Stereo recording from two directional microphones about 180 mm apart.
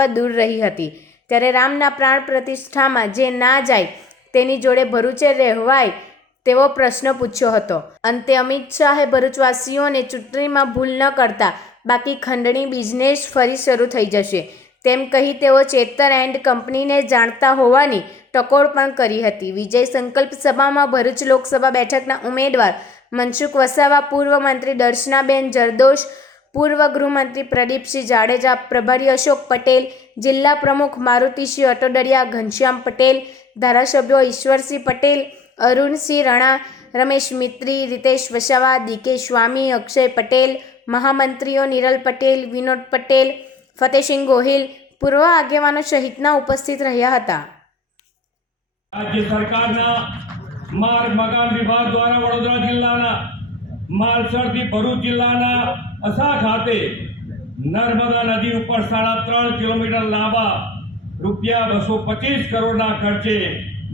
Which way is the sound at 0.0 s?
15° left (ahead or behind).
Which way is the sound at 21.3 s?
20° left (ahead or behind).